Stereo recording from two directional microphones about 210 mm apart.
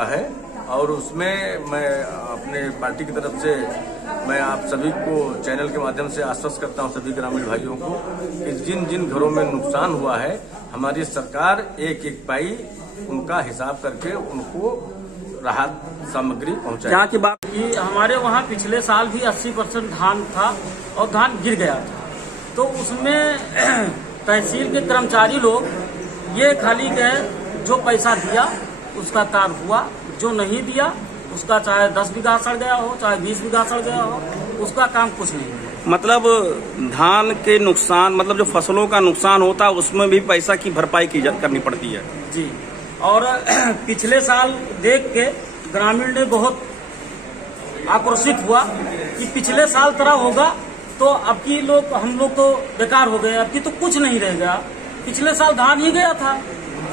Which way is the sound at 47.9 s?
20° left (ahead or behind).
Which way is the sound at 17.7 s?
5° left (ahead or behind).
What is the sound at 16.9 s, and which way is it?
Speech, 10° right (ahead or behind).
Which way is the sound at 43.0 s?
20° left (ahead or behind).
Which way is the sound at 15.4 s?
Centre (ahead or behind).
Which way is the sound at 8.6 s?
Centre (ahead or behind).